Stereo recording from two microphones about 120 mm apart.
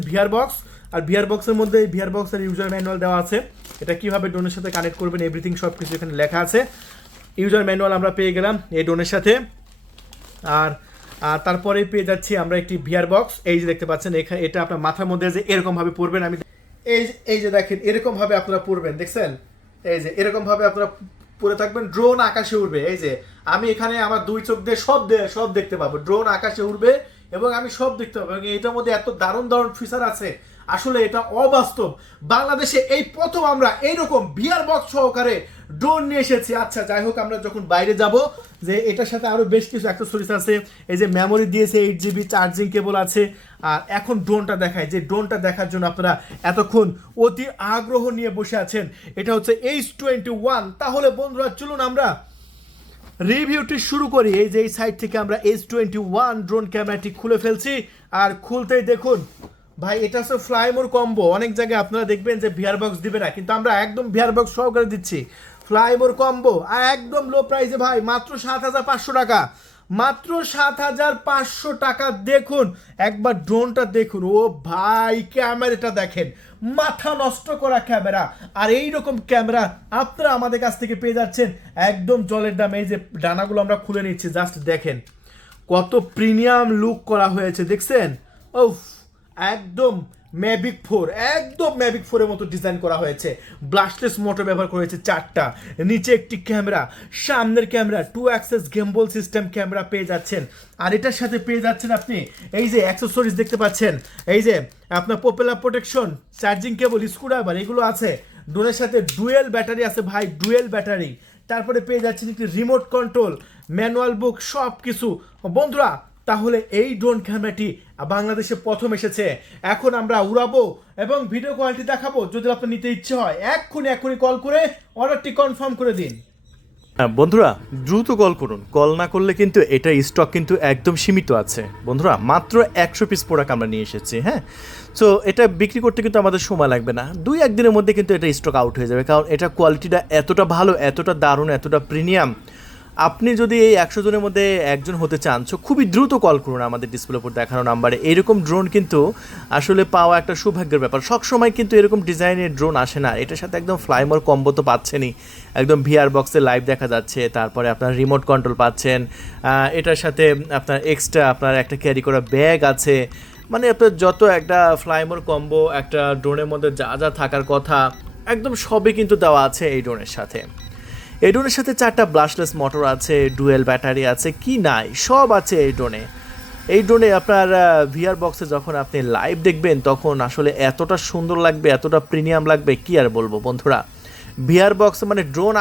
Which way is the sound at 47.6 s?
15° left (ahead or behind).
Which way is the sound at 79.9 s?
20° left (ahead or behind).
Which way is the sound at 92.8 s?
30° left (ahead or behind).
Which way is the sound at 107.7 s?
25° left (ahead or behind).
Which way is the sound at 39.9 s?
20° right (ahead or behind).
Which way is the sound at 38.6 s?
30° right (ahead or behind).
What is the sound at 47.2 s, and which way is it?
Speech, 15° right (ahead or behind).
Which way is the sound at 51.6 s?
Centre (ahead or behind).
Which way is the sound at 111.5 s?
30° left (ahead or behind).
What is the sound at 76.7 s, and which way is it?
Speech, 15° left (ahead or behind).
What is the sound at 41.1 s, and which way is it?
Speech, 40° left (ahead or behind).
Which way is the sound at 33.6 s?
10° left (ahead or behind).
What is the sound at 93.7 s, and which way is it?
Speech, 10° left (ahead or behind).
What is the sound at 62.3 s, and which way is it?
Speech, 15° left (ahead or behind).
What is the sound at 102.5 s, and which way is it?
Speech, 25° right (ahead or behind).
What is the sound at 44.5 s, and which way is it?
Speech, 15° left (ahead or behind).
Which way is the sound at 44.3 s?
Centre (ahead or behind).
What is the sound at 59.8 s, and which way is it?
Speech, 35° left (ahead or behind).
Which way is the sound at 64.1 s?
20° right (ahead or behind).